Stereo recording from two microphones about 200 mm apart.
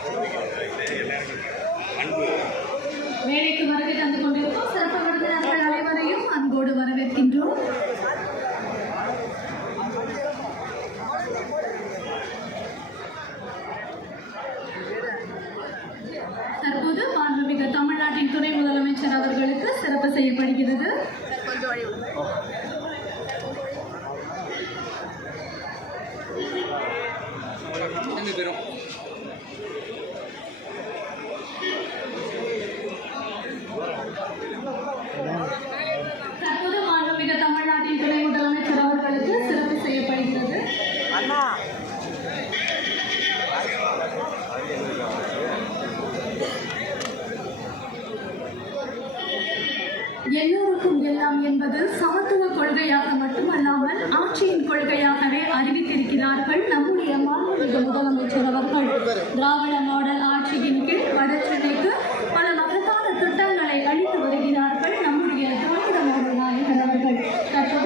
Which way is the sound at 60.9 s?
55° left (ahead or behind).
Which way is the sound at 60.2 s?
40° left (ahead or behind).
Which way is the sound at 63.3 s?
60° left (ahead or behind).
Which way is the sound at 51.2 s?
60° left (ahead or behind).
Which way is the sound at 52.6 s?
60° left (ahead or behind).